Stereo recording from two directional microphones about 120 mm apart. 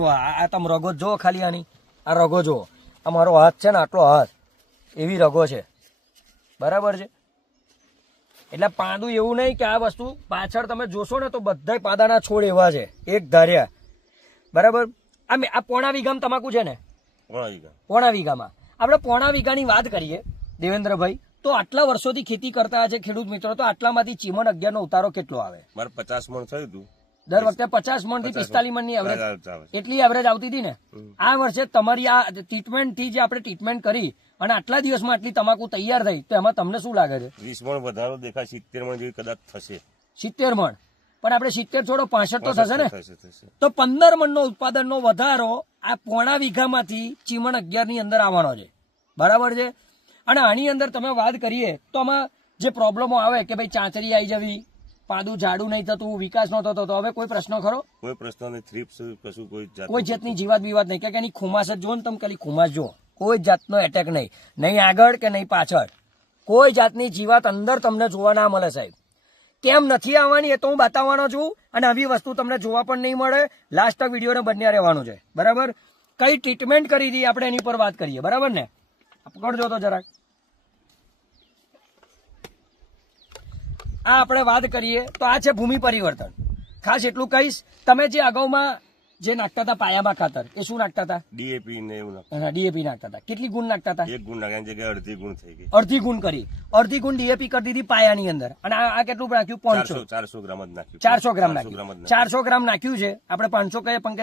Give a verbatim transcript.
આ તમે રગો જો ખાલી આની આ રગો જો આ મારો હાથ છે ને આટલો હાથ એવી રગો છે બરાબર છે એટલે પાંદું એવું નહીં કે આ વસ્તુ પાછળ તમે જોશો ને તો બધા પાંદાના છોડ એવા છે એક ધાર્યા બરાબર આ આ પોણા વીઘામાં તમાકુ છે ને પોણા વીઘા પોણા વીઘામાં આપણે પોણા વીઘાની વાત કરીએ દેવેન્દ્રભાઈ તો આટલા વર્ષોથી ખેતી કરતા છે ખેડૂત મિત્રો તો આટલામાંથી ચીમન અગિયાર નો ઉતારો કેટલો આવે મારે પચાસ મણ થયું હતું દર વખતે પચાસ મણ થી પિસ્તાલીસ મણ ની એવરેજ એટલી એવરેજ આવતી હતી ને આ વર્ષે તમારી આ ટ્રીટમેન્ટ થી જે આપણે ટ્રીટમેન્ટ કરી અને આટલા દિવસમાં આટલી તમાકુ તૈયાર થઈ તો એમાં તમને શું લાગે છે વીસ મણ વધારો દેખાય સિત્તેર મણ જેવી કદાચ થશે સિત્તેર મણ પણ આપણે સિત્તેર છોડો પાસઠ તો થશે ને તો પંદર મણ નો ઉત્પાદન નો વધારો આ પોણા વીઘામાંથી ચીમણ અગિયાર ની અંદર આવવાનો છે બરાબર છે અને આની અંદર તમે વાત કરીએ તો આમાં જે પ્રોબ્લેમો આવે કે ભાઈ ચાંચરી આવી જવી પાદું જાડું નહીં થતું વિકાસ ન થતો તો હવે કોઈ પ્રશ્ન ખરો કોઈ પ્રશ્ન નહીં થ્રીપ્સ કશું કોઈ કોઈ જાતની જીવાત વિવાદ નહીં કે એની ખુમાસ જ જો ને તમે ખાલી ખુમાસ જો કોઈ જાતનો એટેક નહીં નહીં આગળ કે નહીં પાછળ કોઈ જાતની જીવાત અંદર તમને જોવા ના મળે સાહેબ કેમ નથી આવવાની એ તો હું બતાવવાનો છું અને આવી વસ્તુ તમને જોવા પણ નહીં મળે લાસ્ટ તક વિડીયોને બન્યા રહેવાનું છે બરાબર કઈ ટ્રીટમેન્ટ કરી હતી આપણે એની પર વાત કરીએ બરાબર ને પકડજો તો જરાક આ આપણે વાત કરીએ તો આ છે ભૂમિ પરિવર્તન ખાસ એટલું કહીશ તમે જે અગાઉમાં જે નાખતા હતા પાયામાં ખાતર એ શું નાખતા હતા ડીએપી ને એવું ડીએપી નાખતા હતા કેટલી ગુણ નાખતા હતા એક ગુણ નાખ્યા જગ્યાએ અડધી ગુણ થઈ ગઈ અડધી ગુણ કરી અડધી ગુણ ડીએપી કરી દીધી પાયાની અંદર અને આ કેટલું નાખ્યું પાંચસો ચારસો ગ્રામ જ નાખ્યું ચારસો ગ્રામ નાખ્યું ચારસો ગ્રામ નાખ્યું છે આપણે પાંચસો કહીએ પંકજ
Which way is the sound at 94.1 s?
25° right (ahead or behind).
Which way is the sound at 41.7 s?
40° left (ahead or behind).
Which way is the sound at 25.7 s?
30° right (ahead or behind).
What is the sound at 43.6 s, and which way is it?
A man's voice, 45° left (ahead or behind).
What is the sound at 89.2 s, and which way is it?
Speech, 45° left (ahead or behind).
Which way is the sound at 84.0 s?
45° left (ahead or behind).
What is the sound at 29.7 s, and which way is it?
Speech, 35° left (ahead or behind).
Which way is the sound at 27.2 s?
35° left (ahead or behind).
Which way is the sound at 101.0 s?
30° left (ahead or behind).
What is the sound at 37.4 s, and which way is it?
Speech, 25° right (ahead or behind).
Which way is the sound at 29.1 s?
25° right (ahead or behind).